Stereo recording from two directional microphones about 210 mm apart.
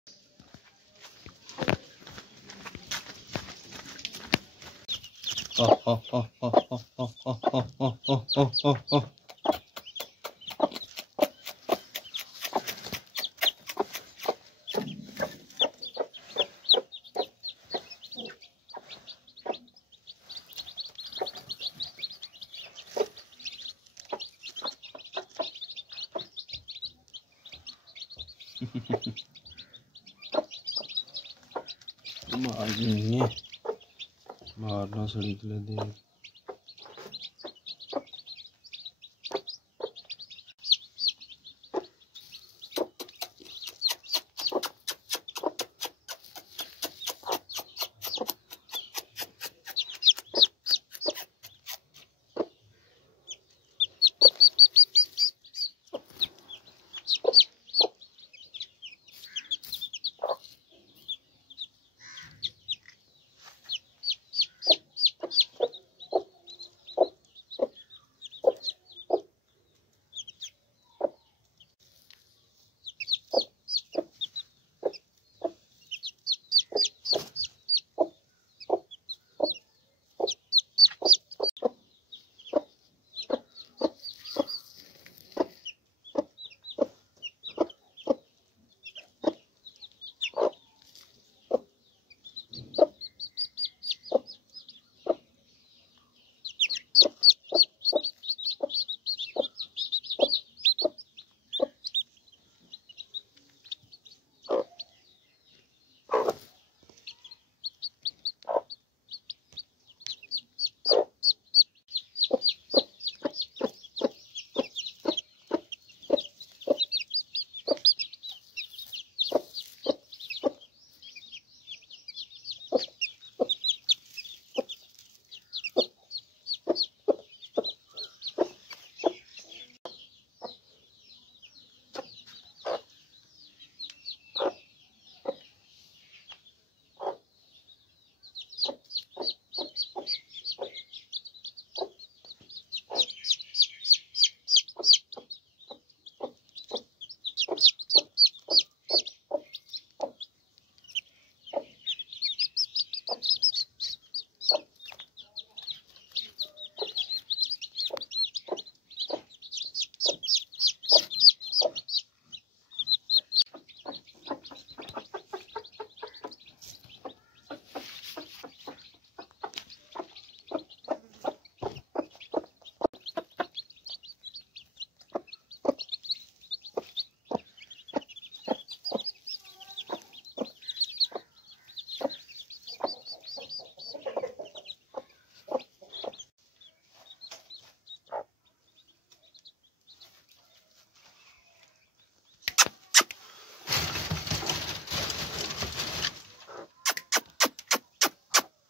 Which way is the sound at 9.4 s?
Centre (ahead or behind).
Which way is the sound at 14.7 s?
50° right (ahead or behind).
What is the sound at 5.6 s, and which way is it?
Speech, centre (ahead or behind).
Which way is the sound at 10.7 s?
Centre (ahead or behind).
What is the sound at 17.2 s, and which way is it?
Chicken, 35° right (ahead or behind).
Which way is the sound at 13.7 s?
Centre (ahead or behind).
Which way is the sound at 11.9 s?
Centre (ahead or behind).